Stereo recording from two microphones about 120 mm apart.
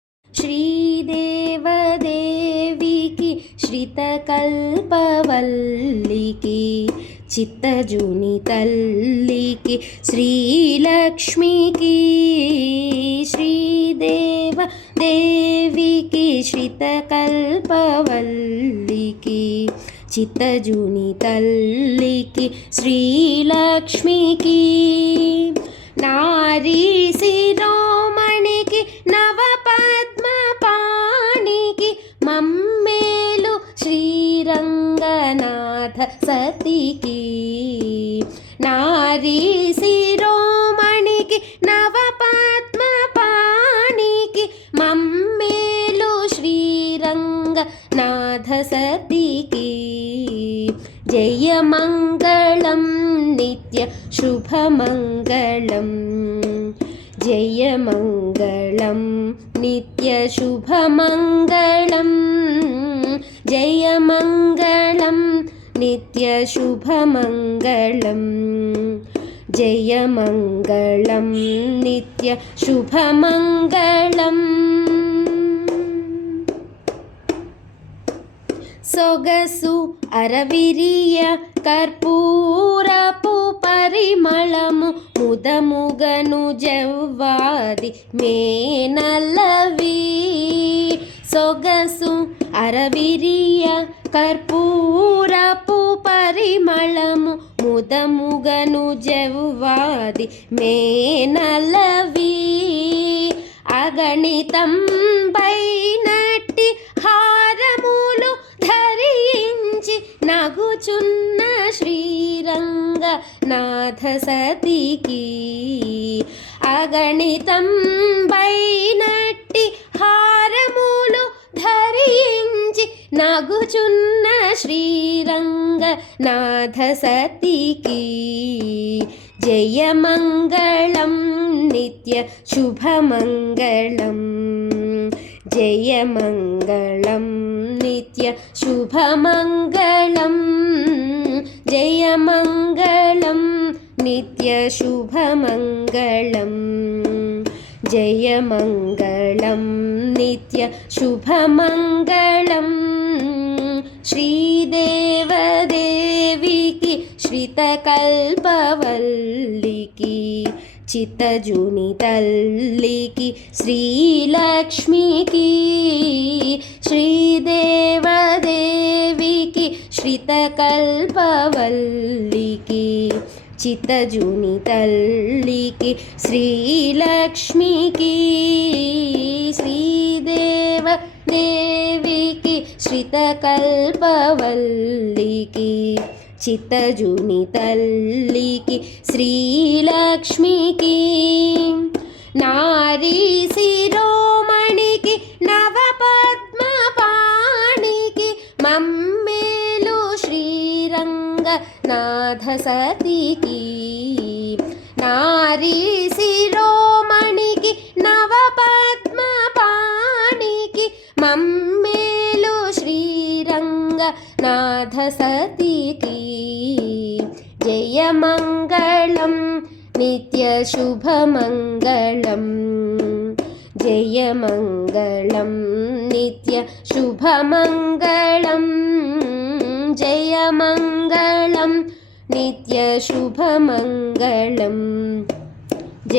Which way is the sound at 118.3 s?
60° left (ahead or behind).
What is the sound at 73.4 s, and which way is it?
Child singing, 40° left (ahead or behind).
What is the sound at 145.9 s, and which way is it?
Carnatic music, 70° left (ahead or behind).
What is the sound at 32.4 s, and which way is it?
Female singing, 40° left (ahead or behind).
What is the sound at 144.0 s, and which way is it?
Music, 75° left (ahead or behind).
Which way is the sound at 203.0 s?
40° left (ahead or behind).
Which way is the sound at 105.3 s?
60° left (ahead or behind).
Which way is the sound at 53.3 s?
50° left (ahead or behind).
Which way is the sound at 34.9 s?
45° left (ahead or behind).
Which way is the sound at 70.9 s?
75° left (ahead or behind).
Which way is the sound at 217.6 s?
35° left (ahead or behind).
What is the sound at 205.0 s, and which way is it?
Child singing, 45° left (ahead or behind).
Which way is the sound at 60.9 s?
40° left (ahead or behind).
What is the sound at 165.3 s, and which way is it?
Female singing, 40° left (ahead or behind).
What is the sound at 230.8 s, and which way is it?
Child singing, 20° left (ahead or behind).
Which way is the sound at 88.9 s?
45° left (ahead or behind).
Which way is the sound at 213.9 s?
40° left (ahead or behind).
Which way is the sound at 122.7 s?
50° left (ahead or behind).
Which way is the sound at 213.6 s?
25° left (ahead or behind).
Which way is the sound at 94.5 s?
75° left (ahead or behind).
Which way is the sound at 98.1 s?
65° left (ahead or behind).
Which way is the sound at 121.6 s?
45° left (ahead or behind).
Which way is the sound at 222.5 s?
35° left (ahead or behind).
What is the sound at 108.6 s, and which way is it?
Female singing, 60° left (ahead or behind).